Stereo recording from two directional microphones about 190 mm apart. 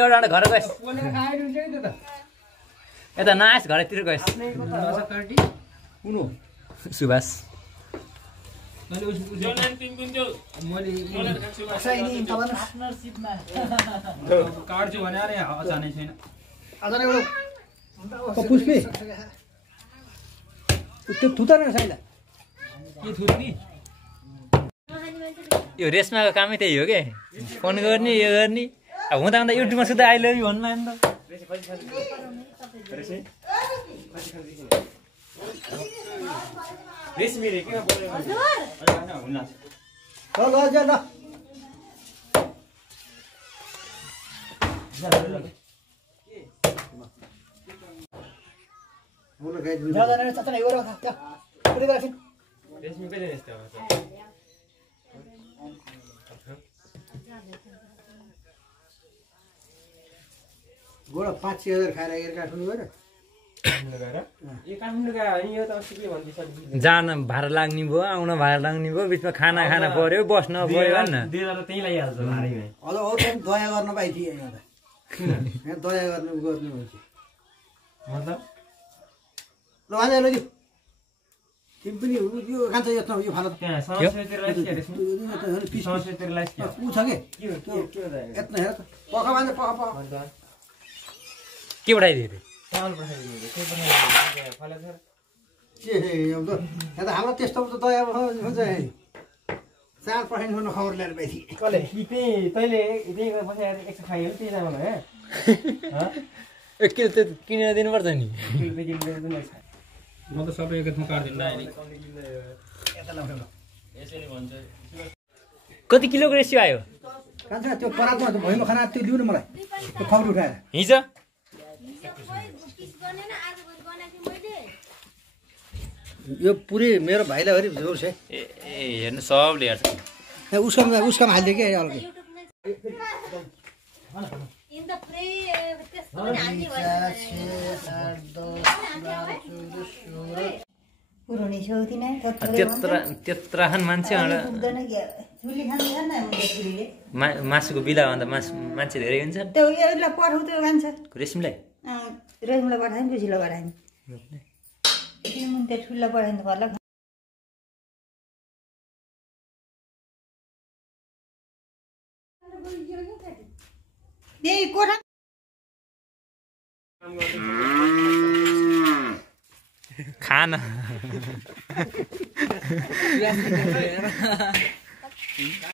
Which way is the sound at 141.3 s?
30° left (ahead or behind).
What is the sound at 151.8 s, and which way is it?
A woman's voice, 35° left (ahead or behind).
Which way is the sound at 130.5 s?
30° right (ahead or behind).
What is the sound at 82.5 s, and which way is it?
Speech, 20° right (ahead or behind).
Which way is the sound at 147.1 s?
5° right (ahead or behind).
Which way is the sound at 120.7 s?
Centre (ahead or behind).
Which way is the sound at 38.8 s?
Centre (ahead or behind).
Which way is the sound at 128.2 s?
Centre (ahead or behind).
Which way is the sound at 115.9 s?
10° left (ahead or behind).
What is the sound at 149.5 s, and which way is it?
A woman's voice, 30° left (ahead or behind).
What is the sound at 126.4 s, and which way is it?
Speech, 25° right (ahead or behind).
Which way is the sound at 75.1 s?
5° right (ahead or behind).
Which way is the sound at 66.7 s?
5° right (ahead or behind).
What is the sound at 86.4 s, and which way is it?
Speech, 25° right (ahead or behind).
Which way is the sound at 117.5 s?
55° right (ahead or behind).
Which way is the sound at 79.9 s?
Centre (ahead or behind).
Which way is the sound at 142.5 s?
Centre (ahead or behind).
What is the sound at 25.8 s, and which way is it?
A man's voice, centre (ahead or behind).